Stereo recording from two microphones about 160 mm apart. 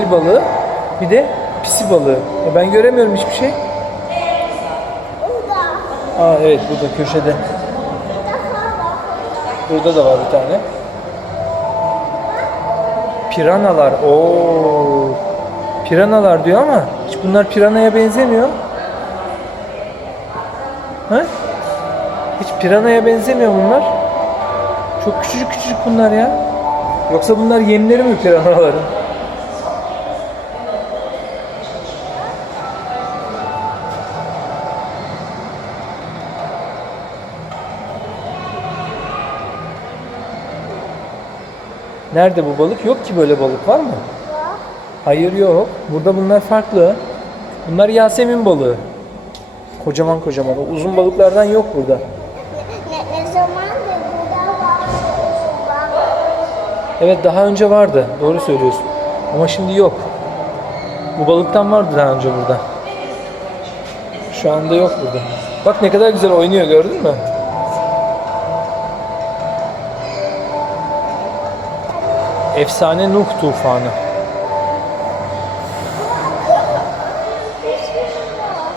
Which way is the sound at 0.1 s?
10° left (ahead or behind).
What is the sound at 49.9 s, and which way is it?
Speech, 15° left (ahead or behind).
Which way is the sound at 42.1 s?
Centre (ahead or behind).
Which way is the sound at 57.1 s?
5° left (ahead or behind).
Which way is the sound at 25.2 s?
5° left (ahead or behind).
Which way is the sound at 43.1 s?
15° left (ahead or behind).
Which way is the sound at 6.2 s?
5° left (ahead or behind).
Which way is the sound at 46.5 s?
Centre (ahead or behind).